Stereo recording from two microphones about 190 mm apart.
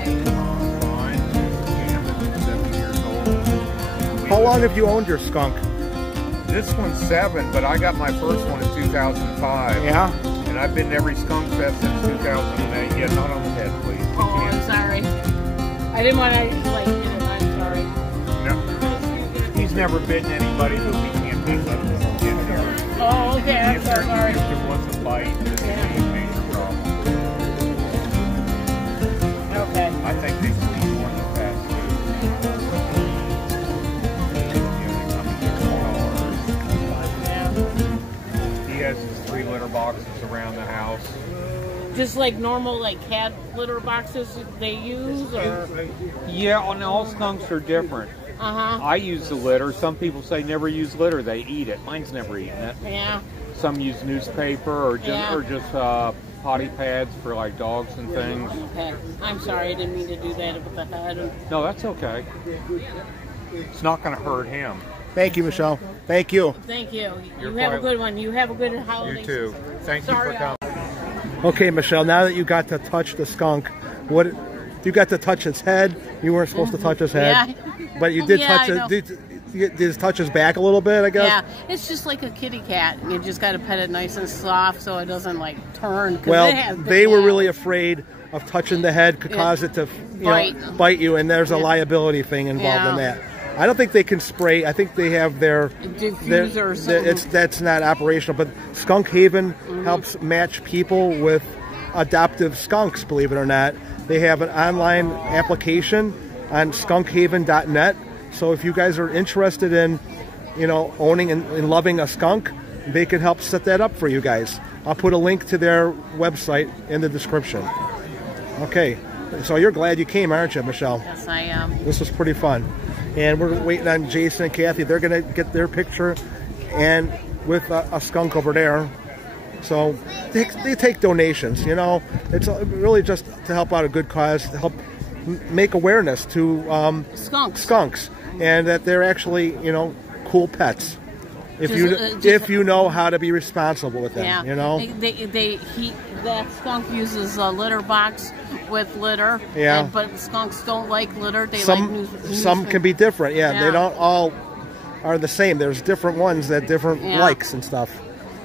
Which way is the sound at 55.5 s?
10° left (ahead or behind).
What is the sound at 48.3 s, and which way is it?
Speech, 25° right (ahead or behind).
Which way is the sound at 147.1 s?
20° right (ahead or behind).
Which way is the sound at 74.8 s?
5° right (ahead or behind).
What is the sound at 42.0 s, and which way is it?
Speech, 30° right (ahead or behind).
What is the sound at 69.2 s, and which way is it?
Speech, centre (ahead or behind).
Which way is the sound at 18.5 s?
Centre (ahead or behind).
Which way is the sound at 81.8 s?
15° right (ahead or behind).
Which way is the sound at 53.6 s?
10° left (ahead or behind).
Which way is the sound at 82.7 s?
15° right (ahead or behind).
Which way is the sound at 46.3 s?
5° left (ahead or behind).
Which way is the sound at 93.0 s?
5° right (ahead or behind).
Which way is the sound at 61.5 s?
10° left (ahead or behind).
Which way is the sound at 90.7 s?
5° right (ahead or behind).